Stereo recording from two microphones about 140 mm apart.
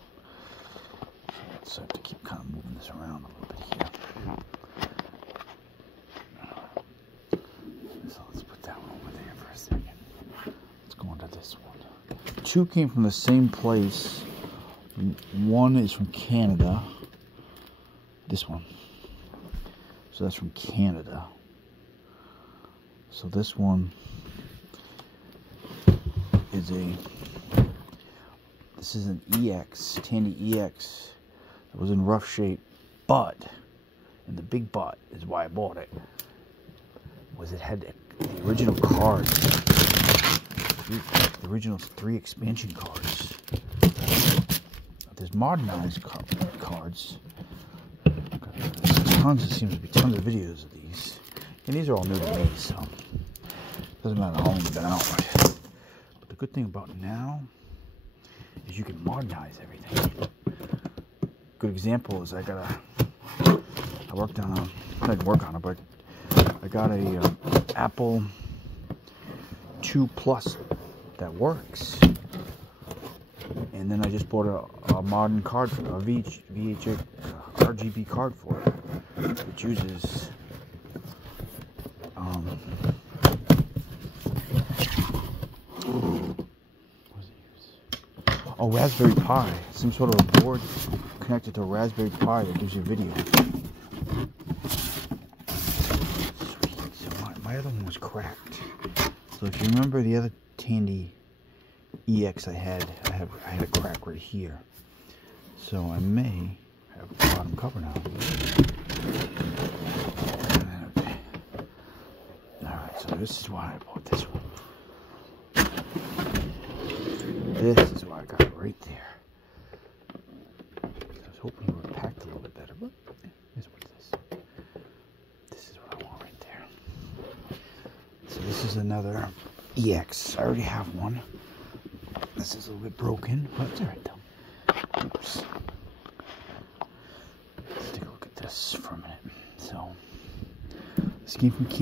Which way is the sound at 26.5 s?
25° right (ahead or behind).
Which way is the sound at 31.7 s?
5° right (ahead or behind).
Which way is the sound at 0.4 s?
30° right (ahead or behind).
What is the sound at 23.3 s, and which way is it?
Speech, 30° right (ahead or behind).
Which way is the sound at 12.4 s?
35° right (ahead or behind).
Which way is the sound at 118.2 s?
25° right (ahead or behind).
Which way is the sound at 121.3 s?
25° right (ahead or behind).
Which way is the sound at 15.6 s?
40° right (ahead or behind).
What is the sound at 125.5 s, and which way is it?
Whispering, 20° right (ahead or behind).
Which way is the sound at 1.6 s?
30° right (ahead or behind).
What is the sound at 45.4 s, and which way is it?
Speech, 30° right (ahead or behind).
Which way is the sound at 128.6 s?
25° right (ahead or behind).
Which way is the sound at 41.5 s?
20° right (ahead or behind).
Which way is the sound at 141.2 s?
25° right (ahead or behind).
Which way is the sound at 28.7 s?
30° right (ahead or behind).